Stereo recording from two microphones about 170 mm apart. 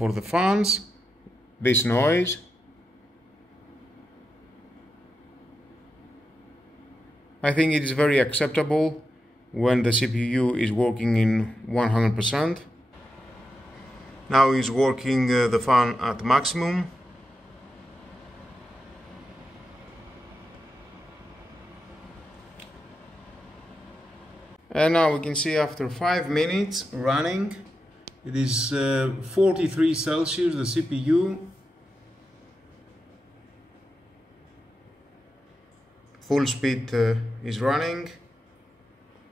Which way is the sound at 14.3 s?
Centre (ahead or behind).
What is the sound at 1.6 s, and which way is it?
A man's voice, 15° left (ahead or behind).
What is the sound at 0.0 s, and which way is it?
Speech, 5° right (ahead or behind).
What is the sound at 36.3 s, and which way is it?
Speech, centre (ahead or behind).